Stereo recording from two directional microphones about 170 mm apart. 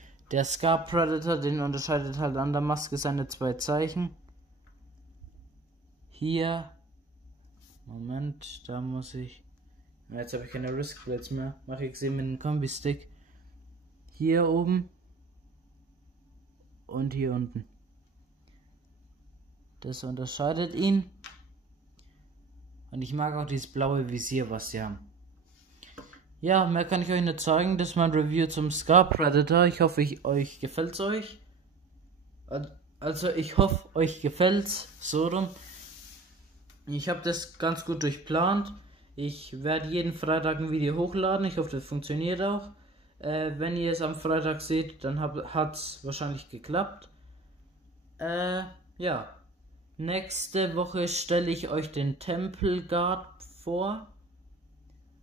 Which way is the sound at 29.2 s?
70° right (ahead or behind).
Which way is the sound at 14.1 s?
65° right (ahead or behind).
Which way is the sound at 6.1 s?
35° right (ahead or behind).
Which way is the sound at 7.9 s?
45° right (ahead or behind).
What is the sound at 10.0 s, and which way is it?
Speech, 65° right (ahead or behind).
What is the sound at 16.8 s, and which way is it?
Speech, 65° right (ahead or behind).